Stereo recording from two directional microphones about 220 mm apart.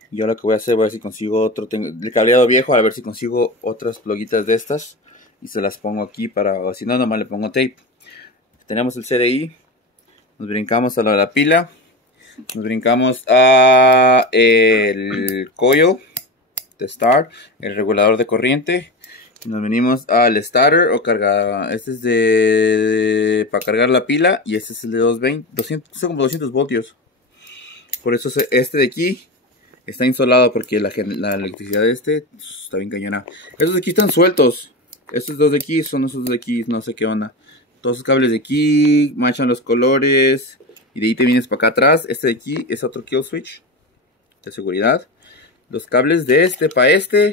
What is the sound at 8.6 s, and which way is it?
Speech, 30° left (ahead or behind).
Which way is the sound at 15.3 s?
50° left (ahead or behind).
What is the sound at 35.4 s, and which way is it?
Speech, 45° left (ahead or behind).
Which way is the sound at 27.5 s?
55° left (ahead or behind).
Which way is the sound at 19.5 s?
35° left (ahead or behind).